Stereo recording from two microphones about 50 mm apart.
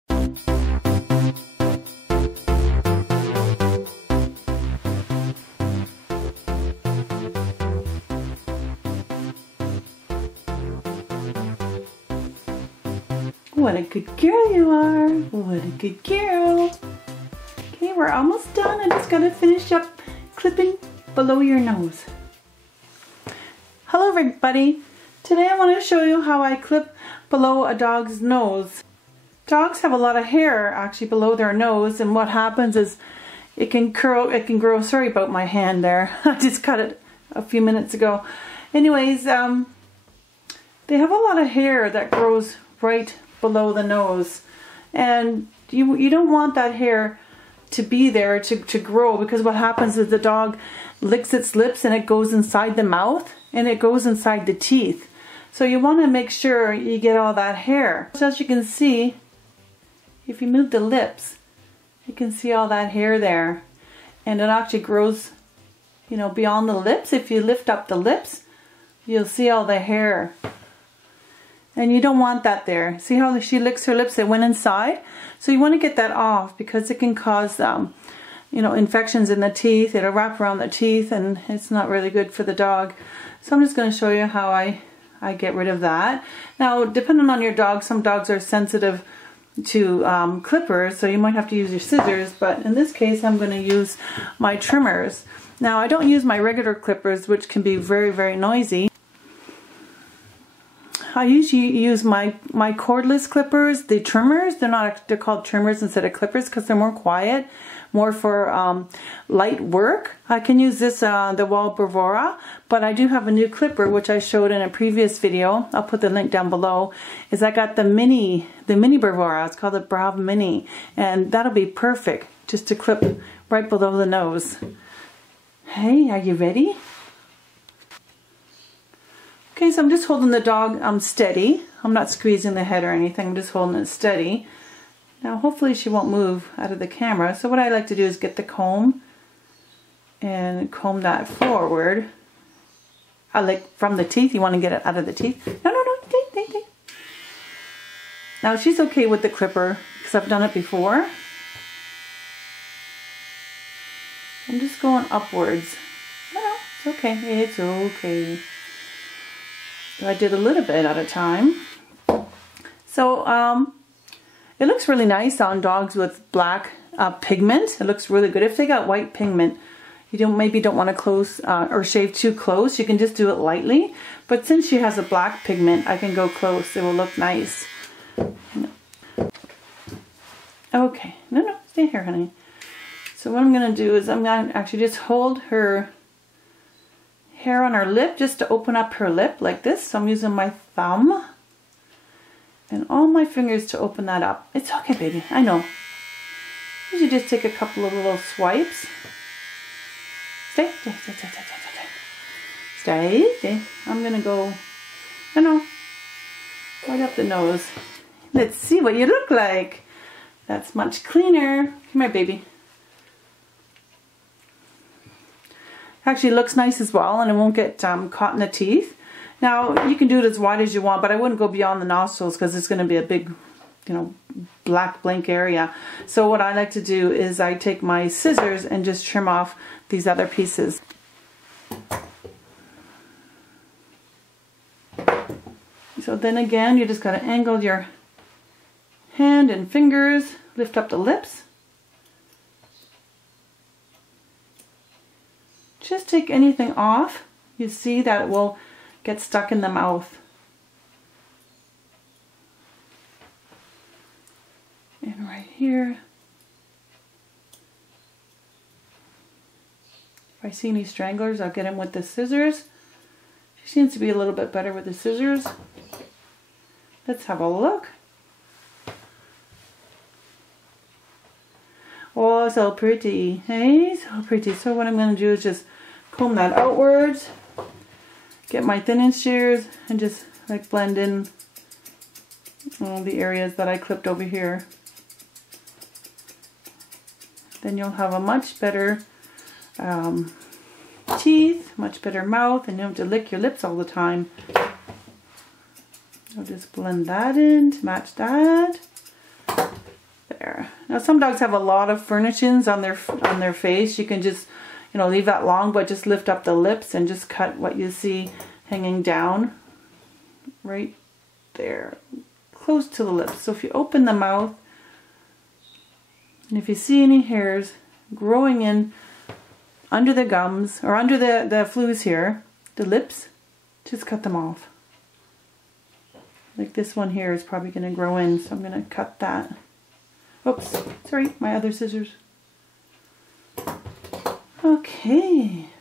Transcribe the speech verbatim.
What a good girl you are. What a good girl. Okay, we're almost done. I just gotta finish up clipping below your nose. Hello everybody. Today I want to show you how I clip below a dog's nose. Dogs have a lot of hair actually below their nose, and what happens is it can curl, it can grow. Sorry about my hand there. I just cut it a few minutes ago. Anyways, um, they have a lot of hair that grows right below the nose, and you you don't want that hair to be there to, to grow, because what happens is the dog licks its lips and it goes inside the mouth and it goes inside the teeth. So you want to make sure you get all that hair. So as you can see, if you move the lips, you can see all that hair there, and it actually grows, you know, beyond the lips. If you lift up the lips, you'll see all the hair. And you don't want that there. See how she licks her lips? It went inside. So you want to get that off, because it can cause, um, you know, infections in the teeth. It'll wrap around the teeth, and it's not really good for the dog. So I'm just going to show you how I, I get rid of that. Now, depending on your dog, some dogs are sensitive to um, clippers, so you might have to use your scissors. But in this case, I'm going to use my trimmers. Now, I don't use my regular clippers, which can be very, very noisy. I usually use my, my cordless clippers, the trimmers. They're not, they're called trimmers instead of clippers because they're more quiet, more for um, light work. I can use this, uh, the Wahl Bravura, but I do have a new clipper, which I showed in a previous video. I'll put the link down below. Is I got the mini, the mini Bravura. It's called the Brav Mini, and that'll be perfect just to clip right below the nose. Hey, are you ready? Okay, so I'm just holding the dog um, steady. I'm not squeezing the head or anything. I'm just holding it steady. Now, hopefully she won't move out of the camera. So what I like to do is get the comb and comb that forward. I like from the teeth. You want to get it out of the teeth. No, no, no. Ding, ding, ding. Now, she's okay with the clipper because I've done it before. I'm just going upwards. No, no, it's okay. It's okay. I did a little bit at a time. So um, it looks really nice on dogs with black uh, pigment. It looks really good. If they got white pigment, you don't maybe don't want to close uh, or shave too close. You can just do it lightly. But since she has a black pigment, I can go close. It will look nice. Okay. No, no. Stay here, honey. So what I'm going to do is I'm going to actually just hold her hair on her lip just to open up her lip like this. So I'm using my thumb and all my fingers to open that up. It's okay, baby, I know. You just take a couple of little swipes. Stay, stay, stay, stay, stay, stay. Stay, stay. I'm gonna go, you know, right up the nose. Let's see what you look like. That's much cleaner. Come here, baby. Actually looks nice as well, and it won't get um, caught in the teeth. Now you can do it as wide as you want, but I wouldn't go beyond the nostrils because it's going to be a big, you know, black blank area. So what I like to do is I take my scissors and just trim off these other pieces. So then again, you just got to angle your hand and fingers, lift up the lips. Just take anything off. You see that it will get stuck in the mouth. And right here. If I see any stranglers, I'll get them with the scissors. She seems to be a little bit better with the scissors. Let's have a look. Oh, so pretty. Hey, so pretty. So what I'm going to do is just comb that outwards, get my thinning shears, and just like blend in all the areas that I clipped over here. Then you'll have a much better um, teeth, much better mouth, and you don't have to lick your lips all the time. I'll just blend that in to match that. There. Now some dogs have a lot of furnishings on their on their face. You can just, you know, leave that long, but just lift up the lips and just cut what you see hanging down right there, close to the lips. So if you open the mouth, and if you see any hairs growing in under the gums or under the, the flews here, the lips, just cut them off. Like this one here is probably going to grow in, so I'm going to cut that. Oops, sorry, my other scissors. Okay,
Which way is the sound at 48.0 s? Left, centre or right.
Left.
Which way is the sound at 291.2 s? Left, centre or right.
Left.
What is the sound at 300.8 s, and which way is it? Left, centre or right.
Speech, left.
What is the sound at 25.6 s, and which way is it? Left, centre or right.
Speech, left.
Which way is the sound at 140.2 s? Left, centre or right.
Left.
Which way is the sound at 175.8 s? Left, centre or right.
Centre.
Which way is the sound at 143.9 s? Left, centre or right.
Left.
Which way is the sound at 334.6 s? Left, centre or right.
Left.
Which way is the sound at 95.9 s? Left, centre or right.
Left.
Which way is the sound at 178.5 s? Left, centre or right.
Left.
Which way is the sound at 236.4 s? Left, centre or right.
Left.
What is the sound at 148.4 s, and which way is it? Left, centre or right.
Speech, left.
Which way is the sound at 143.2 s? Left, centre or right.
Left.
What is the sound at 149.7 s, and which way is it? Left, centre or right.
Electric shaver, left.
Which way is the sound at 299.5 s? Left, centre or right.
Centre.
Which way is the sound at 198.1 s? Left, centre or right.
Centre.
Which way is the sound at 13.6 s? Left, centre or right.
Left.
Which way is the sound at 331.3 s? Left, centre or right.
Left.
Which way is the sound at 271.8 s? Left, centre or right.
Left.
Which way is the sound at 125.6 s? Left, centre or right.
Left.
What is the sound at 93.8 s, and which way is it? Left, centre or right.
Speech, left.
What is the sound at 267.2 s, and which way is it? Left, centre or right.
Speech, left.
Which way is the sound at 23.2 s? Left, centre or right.
Left.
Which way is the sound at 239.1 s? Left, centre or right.
Left.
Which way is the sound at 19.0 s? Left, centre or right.
Left.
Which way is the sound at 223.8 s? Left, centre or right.
Left.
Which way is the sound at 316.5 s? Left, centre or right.
Left.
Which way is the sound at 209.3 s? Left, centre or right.
Left.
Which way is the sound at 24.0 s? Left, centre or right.
Left.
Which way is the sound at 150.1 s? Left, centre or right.
Left.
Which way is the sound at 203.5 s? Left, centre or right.
Centre.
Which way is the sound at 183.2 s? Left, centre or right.
Left.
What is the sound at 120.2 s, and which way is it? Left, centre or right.
Speech, left.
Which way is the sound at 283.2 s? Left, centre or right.
Left.